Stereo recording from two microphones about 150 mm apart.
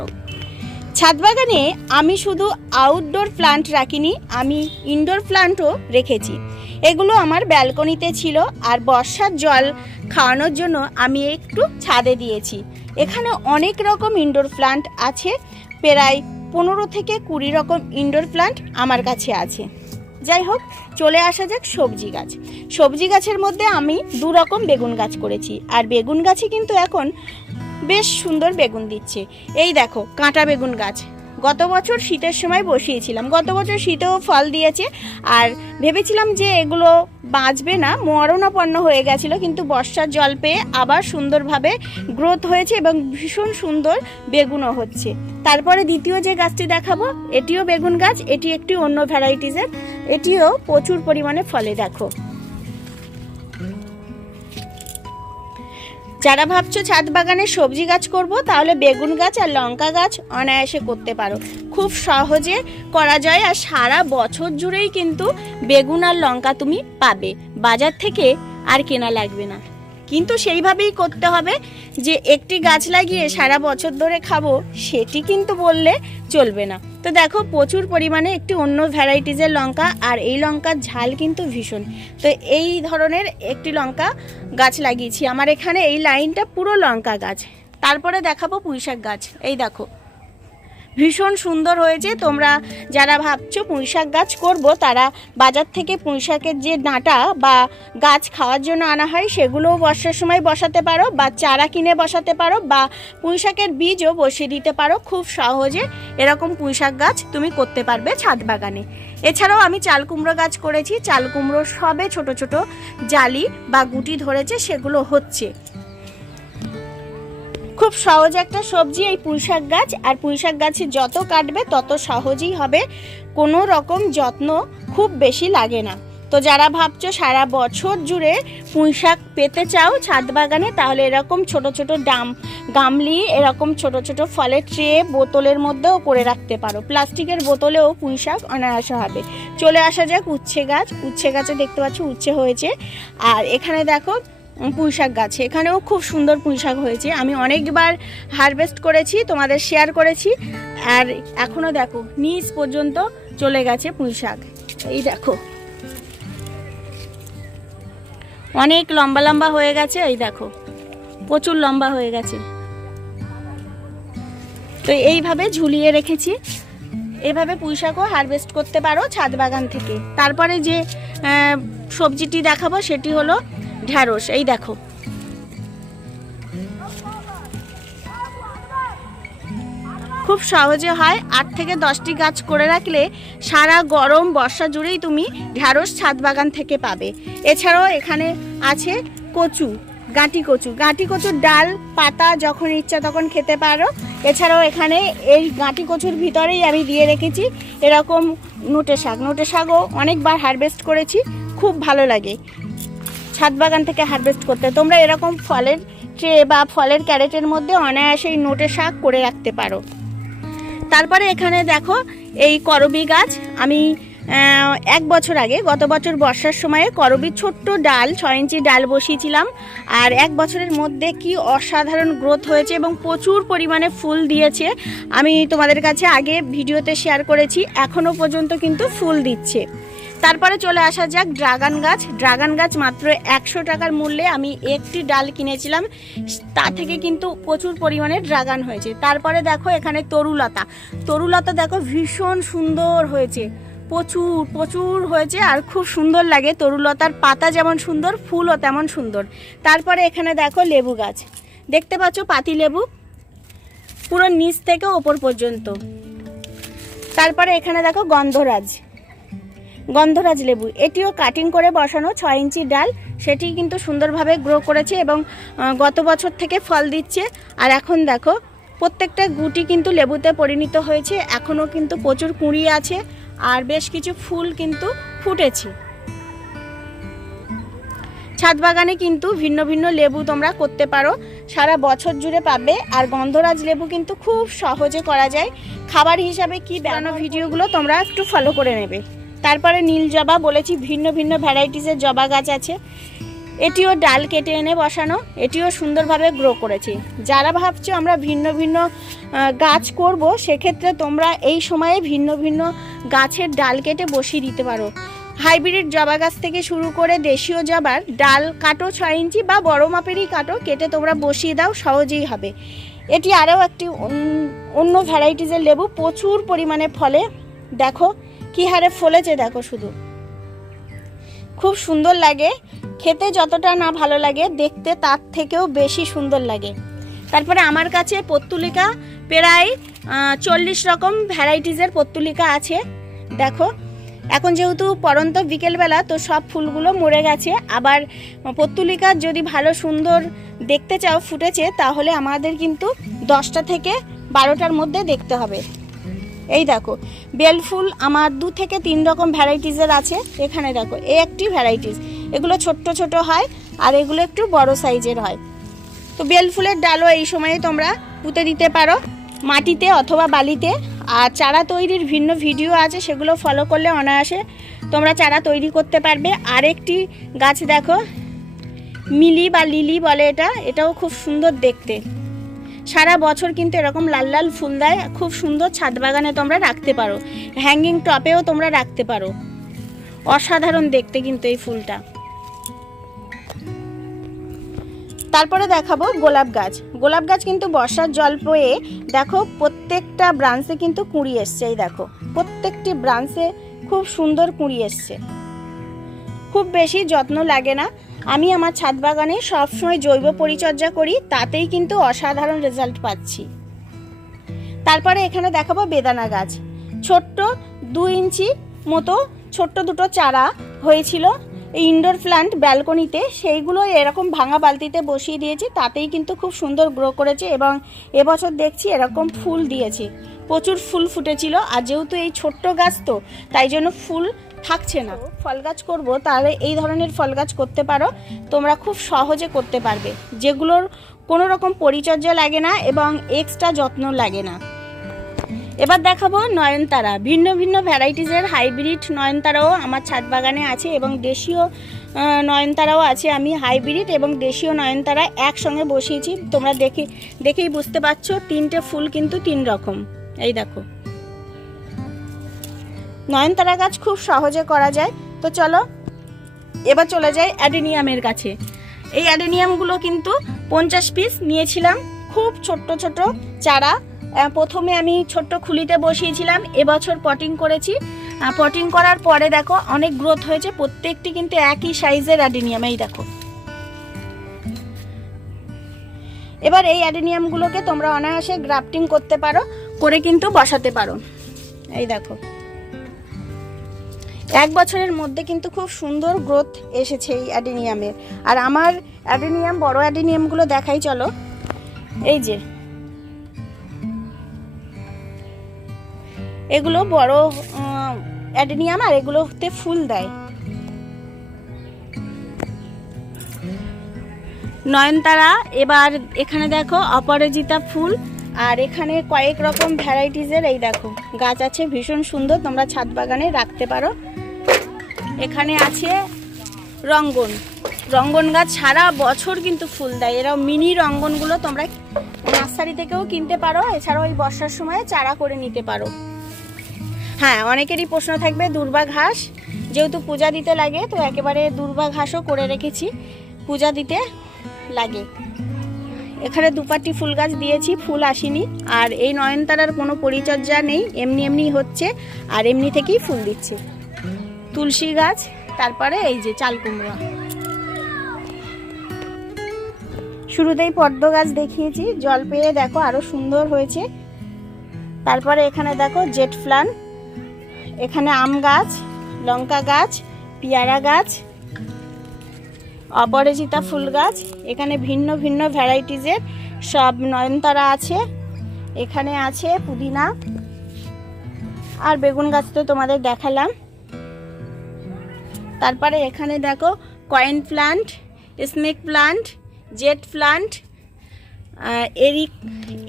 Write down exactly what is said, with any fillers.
ছাদ বাগানে আমি শুধু আউটডোর প্লান্ট রাখিনি, আমি ইনডোর প্লান্টও রেখেছি। এগুলো আমার ব্যালকনিতে ছিল, আর বর্ষার জল খাওয়ানোর জন্য আমি একটু ছাদে দিয়েছি। এখানে অনেক রকম ইনডোর প্লান্ট আছে, প্রায় পনেরো থেকে কুড়ি রকম ইনডোর প্লান্ট আমার কাছে আছে। যাই হোক, চলে আসা যাক সবজি গাছ। সবজি গাছের মধ্যে আমি দু রকম বেগুন গাছ করেছি, আর বেগুন গাছে কিন্তু এখন বেশ সুন্দর বেগুন দিচ্ছে। এই দেখো কাঁটা বেগুন গাছ, গত বছর শীতের সময় বসিয়েছিলাম, গত বছর শীতেও ফল দিয়েছে, আর ভেবেছিলাম যে এগুলো বাঁচবে না, মরণাপন্ন হয়ে গেছিলো, কিন্তু বর্ষার জল পেয়ে আবার সুন্দরভাবে গ্রোথ হয়েছে এবং ভীষণ সুন্দর বেগুনও হচ্ছে। তারপরে দ্বিতীয় যে গাছটি দেখাবো, এটিও বেগুন গাছ, এটি একটি অন্য ভ্যারাইটিসের, এটিও প্রচুর পরিমাণে ফলে। দেখো, যারা ভাবছো ছাদ বাগানে সবজি গাছ করব, তাহলে বেগুন গাছ আর লঙ্কা গাছ অনায়াসে করতে পারো, খুব সহজে করা যায়, আর সারা বছর জুড়েই কিন্তু বেগুন আর লঙ্কা তুমি পাবে, বাজার থেকে আর কেনা লাগবে না। কিন্তু সেইভাবেই করতে হবে যে একটি গাছ লাগিয়ে সারা বছর ধরে খাবো, সেটি কিন্তু বললে চলবে না। তো দেখো, প্রচুর পরিমাণে একটি অন্য ভ্যারাইটিসের লঙ্কা, আর এই লঙ্কার ঝাল কিন্তু ভীষণ। তো এই ধরনের একটি লঙ্কা গাছ লাগিয়েছি আমার এখানে, এই লাইনটা পুরো লঙ্কা গাছ। তারপরে দেখাবো পুঁইশাক গাছ। এই দেখো, ভীষণ সুন্দর হয়েছে। তোমরা যারা ভাবছো পুঁইশাক গাছ করব, তারা বাজার থেকে পুঁইশাকের যে ডাঁটা বা গাছ খাওয়ার জন্য আনা হয়, সেগুলোও বর্ষার সময় বসাতে পারো, বা চারা কিনে বসাতে পারো, বা পুঁইশাকের বীজও বসিয়ে দিতে পারো। খুব সহজে এরকম পুঁইশাক গাছ তুমি করতে পারবে ছাদ বাগানে। এছাড়াও আমি চাল কুমড়ো গাছ করেছি, চাল কুমড়ো সবে ছোট ছোট জালি বা গুটি ধরেছে, সেগুলো হচ্ছে। খুব সহজ একটা সবজি এই পুঁইশাক গাছ, আর পুঁইশাক গাছে যত কাটবে তত সহজেই হবে, কোনো রকম যত্ন খুব বেশি লাগে না। তো যারা ভাবছো সারা বছর জুড়ে পুঁইশাক পেতে চাও ছাদ বাগানে, তাহলে এরকম ছোট ছোট ডাম গামলি, এরকম ছোট ছোট ফলের ট্রে, বোতলের মধ্যেও করে রাখতে পারো, প্লাস্টিকের বোতলেও পুঁইশাক অনায়াসে হবে। চলে আসা যাক উচ্ছে গাছ। উচ্ছে গাছে দেখতে পাচ্ছ উচ্ছে হয়েছে, আর এখানে দেখো পুঁইশাক গাছে, এখানেও খুব সুন্দর পুঁইশাক হয়েছে। আমি অনেকবার হারভেস্ট করেছি, তোমাদের শেয়ার করেছি, আর এখনও দেখো নিচ পর্যন্ত চলে গেছে পুঁইশাক। এই দেখো অনেক লম্বা লম্বা হয়ে গেছে, এই দেখো প্রচুর লম্বা হয়ে গেছে। তো এইভাবে ঝুলিয়ে রেখেছি, এইভাবে পুঁইশাকও হারভেস্ট করতে পারো ছাদ বাগান থেকে। তারপরে যে সবজিটি দেখাবো সেটি হলো ঢ্যাঁড়স। এই দেখো, খুব সহজে হয়, আট থেকে দশটি গাছ করে রাখলে সারা গরম বর্ষা জুড়েই তুমি ঢ্যাঁড়স ছাদ বাগান থেকে পাবে। এছাড়াও এখানে আছে কচু, গাঁটি কচু, গাঁটি কচুর ডাল পাতা যখন ইচ্ছা তখন খেতে পারো। এছাড়াও এখানে এই গাঁটি কচুর ভিতরেই আমি দিয়ে রেখেছি এরকম নোটে শাক, নোটে শাকও অনেকবার হারভেস্ট করেছি, খুব ভালো লাগে ছাদ বাগান থেকে হারভেস্ট করতে। তোমরা এরকম ফলের ট্রে বা ফলের ক্যারেটের মধ্যে অনায়াসে এই নোটে শাক করে রাখতে পারো। তারপরে এখানে দেখো এই করবি গাছ, আমি এক বছর আগে গত বছর বর্ষার সময়ে করবির ছোট্ট ডাল ছয় ইঞ্চি ডাল বসিয়েছিলাম, আর এক বছরের মধ্যে কি অসাধারণ গ্রোথ হয়েছে এবং প্রচুর পরিমাণে ফুল দিয়েছে। আমি তোমাদের কাছে আগে ভিডিওতে শেয়ার করেছি, এখনও পর্যন্ত কিন্তু ফুল দিচ্ছে। তারপরে চলে আসা যাক ড্রাগন গাছ। ড্রাগন গাছ মাত্র একশো টাকার মূল্যে আমি একটি ডাল কিনেছিলাম, তা থেকে কিন্তু প্রচুর পরিমাণে ড্রাগন হয়েছে। তারপরে দেখো এখানে তরুলতা, তরুলতা দেখো ভীষণ সুন্দর হয়েছে, প্রচুর প্রচুর হয়েছে, আর খুব সুন্দর লাগে। তরুলতার পাতা যেমন সুন্দর, ফুলও তেমন সুন্দর। তারপরে এখানে দেখো লেবু গাছ, দেখতে পাচ্ছ পাতি লেবু, পুরো নিচ থেকে ওপর পর্যন্ত। তারপরে এখানে দেখো গন্ধরাজ, গন্ধরাজ লেবু, এটিও কাটিং করে বসানো ছয় ইঞ্চি ডাল, সেটি কিন্তু সুন্দরভাবে গ্রো করেছে এবং গত বছর থেকে ফল দিচ্ছে। আর এখন দেখো প্রত্যেকটা গুটি কিন্তু লেবুতে পরিণত হয়েছে, এখনও কিন্তু প্রচুর কুঁড়ি আছে, আর বেশ কিছু ফুল কিন্তু ফুটেছে। ছাদ বাগানে কিন্তু ভিন্ন ভিন্ন লেবু তোমরা করতে পারো, সারা বছর জুড়ে পাবে। আর গন্ধরাজ লেবু কিন্তু খুব সহজে করা যায়, খাবার হিসাবে কি বানানো ভিডিওগুলো তোমরা একটু ফলো করে নেবে। তারপরে নীল জবা বলেছি, ভিন্ন ভিন্ন ভ্যারাইটিসের জবা গাছ আছে। এটিও ডাল কেটে এনে বসানো, এটিও সুন্দরভাবে গ্রো করেছি। যারা ভাবছো আমরা ভিন্ন ভিন্ন গাছ করব, সেক্ষেত্রে তোমরা এই সময়ে ভিন্ন ভিন্ন গাছের ডাল কেটে বসিয়ে দিতে পারো। হাইব্রিড জবা গাছ থেকে শুরু করে দেশীয় জবার ডাল কাটো ছয় ইঞ্চি বা বড় মাপেরই কাটো, কেটে তোমরা বসিয়ে দাও, সহজেই হবে। এটি আরও একটি অন্য ভ্যারাইটিজের লেবু, প্রচুর পরিমাণে ফলে। দেখো কী হারে ফলেছে, দেখো শুধু, খুব সুন্দর লাগে খেতে। যতটা না ভালো লাগে দেখতে, তার থেকেও বেশি সুন্দর লাগে। তারপরে আমার কাছে পত্তুলিকা প্রায় চল্লিশ রকম ভ্যারাইটিজের পত্তুলিকা আছে। দেখো এখন যেহেতু পরন্ত বিকেলবেলা, তো সব ফুলগুলো মরে গেছে। আবার পত্তুলিকার যদি ভালো সুন্দর দেখতে চাও ফুটেছে, তাহলে আমাদের কিন্তু দশটা থেকে বারোটার মধ্যে দেখতে হবে। এই দেখো বেল ফুল আমার দু থেকে তিন রকম ভ্যারাইটিজের আছে। এখানে দেখো এই একটি ভ্যারাইটিস, এগুলো ছোট্ট ছোট হয় আর এগুলো একটু বড় সাইজের হয়। তো বেল ফুলের ডালও এই সময়ে তোমরা পুঁতে দিতে পারো মাটিতে অথবা বালিতে। আর চারা তৈরির ভিন্ন ভিডিও আছে, সেগুলো ফলো করলে অনায়াসে তোমরা চারা তৈরি করতে পারবে। আরেকটি গাছ দেখো, মিলি বা লিলি বলে এটা, এটাও খুব সুন্দর দেখতে। সারা বছর কিন্তু এরকম লাল লাল ফুল দেয়, খুব সুন্দর ছাদ বাগানে তোমরা রাখতে পারো, হ্যাঙ্গিং টপেও তোমরা রাখতে পারো। অসাধারণ দেখতে কিন্তু এই ফুলটা। তারপরে দেখাবো গোলাপ গাছ। গোলাপ গাছ কিন্তু বর্ষার জল পেয়ে দেখো প্রত্যেকটা ব্রাঞ্চে কিন্তু কুঁড়ি এসছে। এই দেখো প্রত্যেকটি ব্রাঞ্চে খুব সুন্দর কুঁড়ি এসছে। খুব বেশি যত্ন লাগে না। আমি আমার ছাদ বাগানে সবসময় জৈব পরিচর্যা করি, তাতেই কিন্তু অসাধারণ রেজাল্ট পাচ্ছি। তারপরে এখানে দেখাবো বেদানা গাছ। ছোট্ট দু ইঞ্চি মতো ছোট্ট দুটো চারা হয়েছিল ইনডোর প্লান্ট ব্যালকনিতে, সেইগুলো এরকম ভাঙা বালতিতে বসিয়ে দিয়েছি, তাতেই কিন্তু খুব সুন্দর গ্রো করেছে। এবং এবছর দেখছি এরকম ফুল দিয়েছে, প্রচুর ফুল ফুটেছিল। আর যেহেতু এই ছোট্ট গাছ, তো তাই জন্য ফুল থাকছে না। ফল গাছ করব, তাহলে এই ধরনের ফল গাছ করতে পারো, তোমরা খুব সহজে করতে পারবে, যেগুলোর কোনো রকম পরিচর্যা লাগে না এবং এক্সট্রা যত্ন লাগে না। এবার দেখাবো নয়নতারা। ভিন্ন ভিন্ন ভ্যারাইটিজের হাইব্রিড নয়নতারাও আমার ছাদ বাগানে আছে এবং দেশীয় নয়নতারাও আছে। আমি হাইব্রিড এবং দেশীয় নয়নতারা একসঙ্গে বসিয়েছি। তোমরা দেখে দেখেই বুঝতে পারছো, তিনটে ফুল কিন্তু তিন রকম। এই দেখো নয়নতারা গাছ খুব সহজে করা যায়। তো চলো এবার চলে যাই অ্যাডেনিয়ামের কাছে। এই অ্যাডেনিয়ামগুলো কিন্তু পঞ্চাশ পিস নিয়েছিলাম, খুব ছোট্ট ছোট চারা। প্রথমে আমি ছোট্ট খুলিতে বসিয়েছিলাম, এবছর পটিং করেছি। পটিং করার পরে দেখো অনেক গ্রোথ হয়েছে, প্রত্যেকটি কিন্তু একই সাইজের অ্যাডেনিয়াম। এই দেখো এবার এই অ্যাডেনিয়ামগুলোকে তোমরা অনায়াসে গ্রাফটিং করতে পারো, করে কিন্তু বসাতে পারো। এই দেখো এক বছরের মধ্যে কিন্তু খুব সুন্দর গ্রোথ এসেছে এই অ্যাডেনিয়ামের। আর আমার অ্যাডেনিয়াম বড় অ্যাডেনিয়ামগুলো দেখাই চলো। এই যে এগুলো বড় অ্যাডেনিয়াম, আর এগুলোতে ফুল দেয়। নয়নতারা। এবার এখানে দেখো অপরাজিতা ফুল, আর এখানে কয়েক রকম ভ্যারাইটিজের এই দেখো গাছ আছে, ভীষণ সুন্দর, তোমরা ছাদ বাগানে রাখতে পারো। এখানে আছে রঙ্গন। রঙ্গন গাছ সারা বছর কিন্তু ফুল দেয়। এরা মিনি রঙ্গনগুলো তোমরা নার্সারি থেকেও কিনতে পারো, এছাড়াও ওই বর্ষার সময় চারা করে নিতে পারো। হ্যাঁ, অনেকেরই প্রশ্ন থাকবে দুর্বা ঘাস, যেহেতু পূজা দিতে লাগে, তো একেবারে দুর্বা ঘাসও করে রেখেছি, পূজা দিতে লাগে। এখানে দুপাটি ফুল গাছ দিয়েছি, ফুল আসেনি। আর এই নয়নতারার কোনো পরিচর্যা নেই, এমনি এমনি হচ্ছে আর এমনি থেকেই ফুল দিচ্ছে। তুলসী গাছ, তারপরে এই যে চাল কুমড়া। শুরুতেই পদ্ম গাছ দেখিয়েছি, জল পেয়ে দেখো আরো সুন্দর হয়েছে। তারপরে এখানে দেখো জেট প্লান, এখানে আম গাছ, লঙ্কা গাছ, পেয়ারা গাছ, অপরাজিতা ফুল গাছ। এখানে ভিন্ন ভিন্ন ভ্যারাইটিজের সব নয়নতারা আছে। এখানে আছে পুদিনা, আর বেগুন গাছ তো তোমাদের দেখালাম। তারপরে এখানে দেখো coin plant, snake plant, jet plant, Eric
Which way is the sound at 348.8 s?
5° right (ahead or behind).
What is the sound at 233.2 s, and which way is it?
Speech, 10° left (ahead or behind).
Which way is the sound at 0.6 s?
5° left (ahead or behind).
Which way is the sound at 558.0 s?
5° left (ahead or behind).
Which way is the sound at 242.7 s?
15° left (ahead or behind).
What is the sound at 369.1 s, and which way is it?
A woman's voice, centre (ahead or behind).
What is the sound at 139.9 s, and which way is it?
Speech, 10° left (ahead or behind).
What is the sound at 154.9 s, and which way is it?
Speech, 30° right (ahead or behind).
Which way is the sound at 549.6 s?
Centre (ahead or behind).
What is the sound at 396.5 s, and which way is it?
A woman's voice, 5° left (ahead or behind).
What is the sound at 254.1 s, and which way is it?
Speech, 5° left (ahead or behind).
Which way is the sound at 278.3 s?
5° left (ahead or behind).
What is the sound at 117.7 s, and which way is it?
A woman's voice, 5° left (ahead or behind).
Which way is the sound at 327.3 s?
5° left (ahead or behind).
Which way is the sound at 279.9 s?
Centre (ahead or behind).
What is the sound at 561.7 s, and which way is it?
Music, centre (ahead or behind).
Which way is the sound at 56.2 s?
Centre (ahead or behind).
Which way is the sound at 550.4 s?
15° left (ahead or behind).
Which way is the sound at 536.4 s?
5° left (ahead or behind).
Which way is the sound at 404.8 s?
Centre (ahead or behind).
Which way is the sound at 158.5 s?
Centre (ahead or behind).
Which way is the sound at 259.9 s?
10° left (ahead or behind).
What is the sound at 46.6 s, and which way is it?
Speech, 10° left (ahead or behind).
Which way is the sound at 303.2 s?
10° left (ahead or behind).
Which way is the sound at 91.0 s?
5° left (ahead or behind).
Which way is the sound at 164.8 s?
5° right (ahead or behind).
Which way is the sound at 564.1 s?
15° right (ahead or behind).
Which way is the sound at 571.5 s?
Centre (ahead or behind).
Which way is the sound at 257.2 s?
5° left (ahead or behind).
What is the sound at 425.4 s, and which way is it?
A woman's voice, 10° left (ahead or behind).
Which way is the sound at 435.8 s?
5° left (ahead or behind).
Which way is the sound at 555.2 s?
10° left (ahead or behind).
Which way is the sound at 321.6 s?
Centre (ahead or behind).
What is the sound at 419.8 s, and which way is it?
A woman's voice, 5° left (ahead or behind).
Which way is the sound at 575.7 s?
Centre (ahead or behind).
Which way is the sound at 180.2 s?
10° left (ahead or behind).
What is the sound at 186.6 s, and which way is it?
Speech, centre (ahead or behind).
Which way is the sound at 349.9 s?
15° right (ahead or behind).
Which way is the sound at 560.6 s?
15° left (ahead or behind).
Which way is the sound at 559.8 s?
5° left (ahead or behind).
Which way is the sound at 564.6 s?
Centre (ahead or behind).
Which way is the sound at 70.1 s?
Centre (ahead or behind).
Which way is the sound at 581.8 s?
Centre (ahead or behind).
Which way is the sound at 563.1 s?
Centre (ahead or behind).